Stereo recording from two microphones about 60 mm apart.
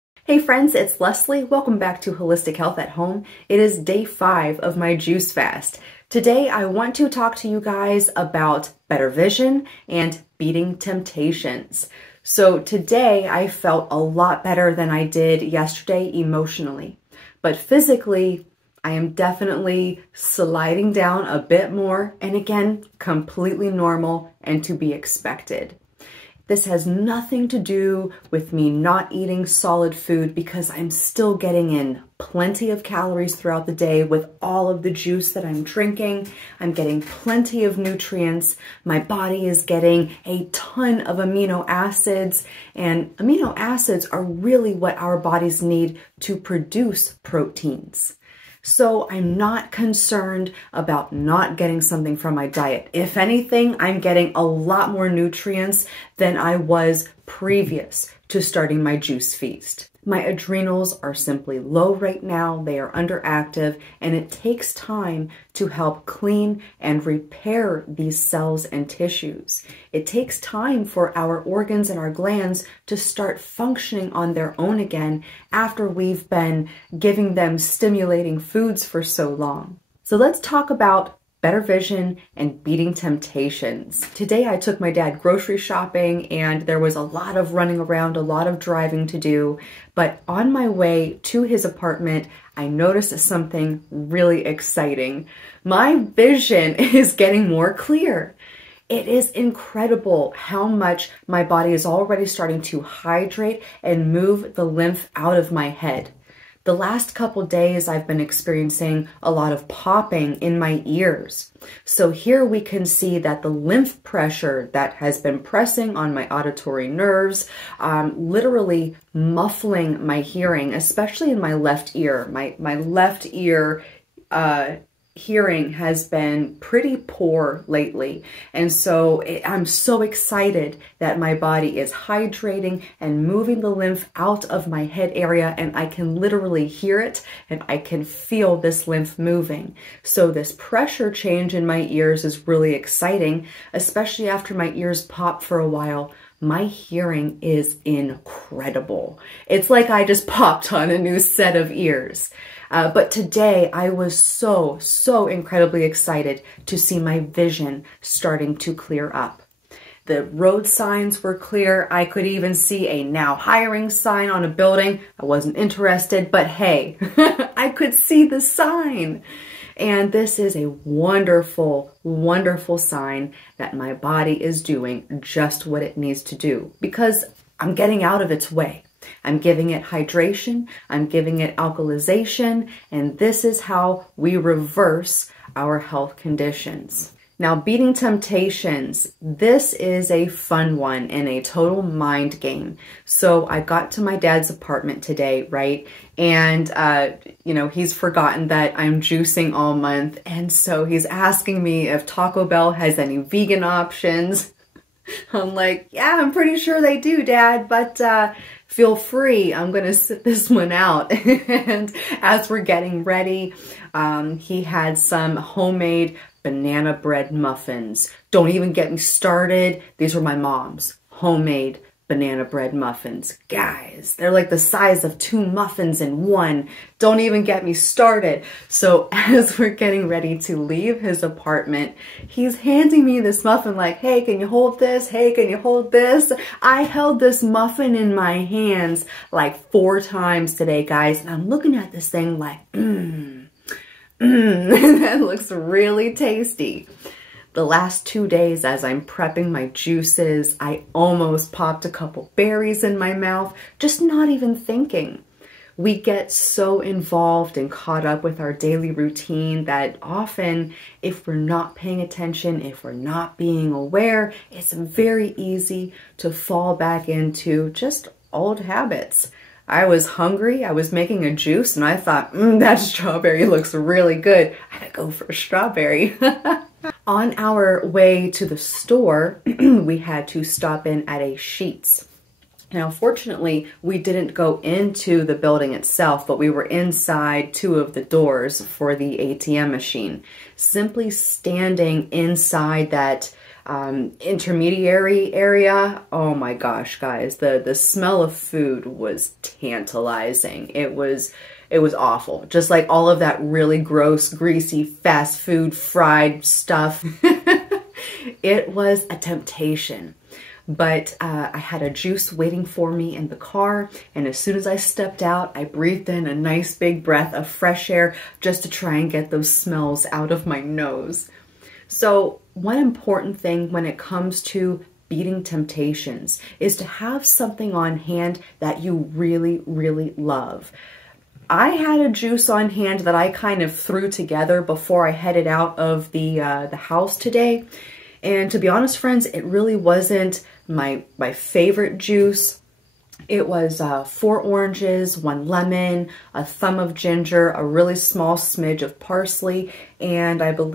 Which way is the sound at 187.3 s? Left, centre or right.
Left.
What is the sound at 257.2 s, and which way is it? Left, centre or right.
Speech, left.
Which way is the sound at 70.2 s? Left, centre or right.
Left.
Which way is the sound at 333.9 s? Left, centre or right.
Centre.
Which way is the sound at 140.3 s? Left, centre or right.
Left.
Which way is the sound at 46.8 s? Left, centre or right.
Left.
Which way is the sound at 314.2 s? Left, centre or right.
Centre.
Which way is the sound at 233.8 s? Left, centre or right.
Left.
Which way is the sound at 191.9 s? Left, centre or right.
Centre.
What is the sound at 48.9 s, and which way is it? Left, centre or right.
Speech, left.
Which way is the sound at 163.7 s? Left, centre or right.
Left.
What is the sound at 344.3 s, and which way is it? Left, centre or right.
Speech, left.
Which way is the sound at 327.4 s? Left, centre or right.
Left.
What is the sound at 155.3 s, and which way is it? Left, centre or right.
Speech, left.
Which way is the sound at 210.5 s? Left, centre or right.
Left.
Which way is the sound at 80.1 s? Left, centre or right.
Left.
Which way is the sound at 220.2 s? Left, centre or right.
Left.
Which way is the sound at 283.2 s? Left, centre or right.
Left.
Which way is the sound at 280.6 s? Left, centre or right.
Left.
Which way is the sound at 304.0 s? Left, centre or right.
Centre.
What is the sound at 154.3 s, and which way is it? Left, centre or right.
Speech, centre.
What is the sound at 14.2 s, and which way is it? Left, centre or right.
Speech, left.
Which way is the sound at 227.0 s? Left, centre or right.
Centre.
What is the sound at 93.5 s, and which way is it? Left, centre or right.
A woman's voice, left.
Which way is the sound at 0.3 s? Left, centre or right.
Left.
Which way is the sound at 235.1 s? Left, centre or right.
Left.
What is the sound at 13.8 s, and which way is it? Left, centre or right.
Speech, centre.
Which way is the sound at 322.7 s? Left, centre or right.
Left.